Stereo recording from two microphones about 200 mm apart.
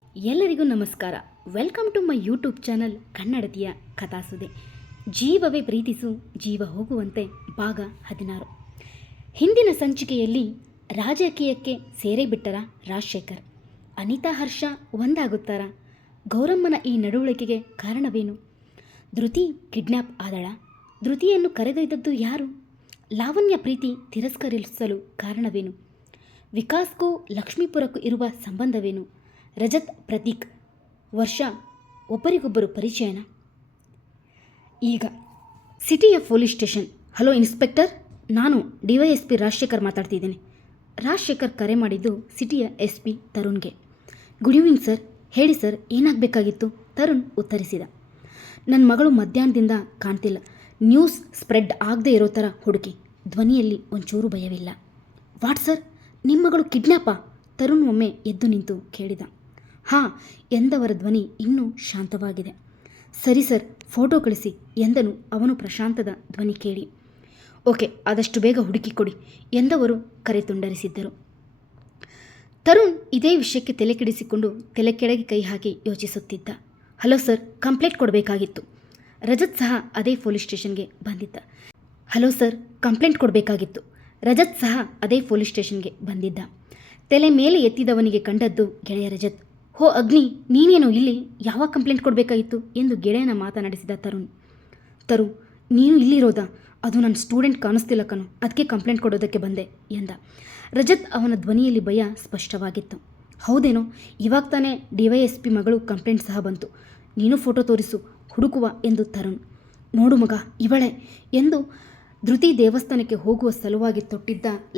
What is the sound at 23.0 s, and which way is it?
A woman's voice, 30° right (ahead or behind).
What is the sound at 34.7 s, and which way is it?
A woman's voice, 25° right (ahead or behind).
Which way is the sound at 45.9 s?
15° left (ahead or behind).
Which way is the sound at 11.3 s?
30° right (ahead or behind).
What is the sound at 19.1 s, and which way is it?
A child's voice, 30° right (ahead or behind).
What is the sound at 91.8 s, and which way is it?
A woman's voice, 10° left (ahead or behind).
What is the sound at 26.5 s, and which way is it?
A woman's voice, 25° right (ahead or behind).